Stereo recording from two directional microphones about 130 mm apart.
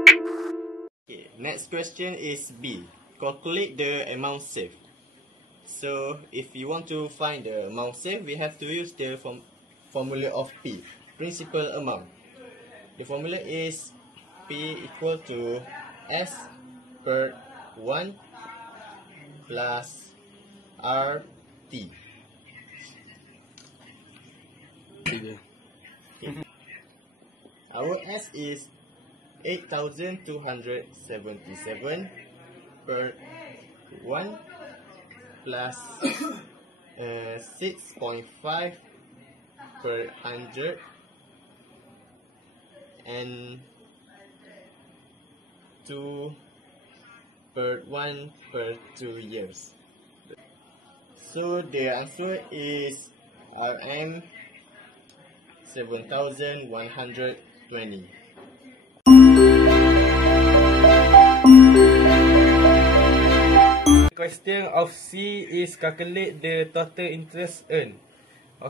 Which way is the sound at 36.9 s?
75° right (ahead or behind).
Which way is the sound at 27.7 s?
90° right.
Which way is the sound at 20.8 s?
60° right (ahead or behind).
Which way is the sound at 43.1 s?
60° right (ahead or behind).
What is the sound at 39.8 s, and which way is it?
Speech, 60° right (ahead or behind).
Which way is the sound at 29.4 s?
70° right (ahead or behind).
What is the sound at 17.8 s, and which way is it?
Speech, 75° right (ahead or behind).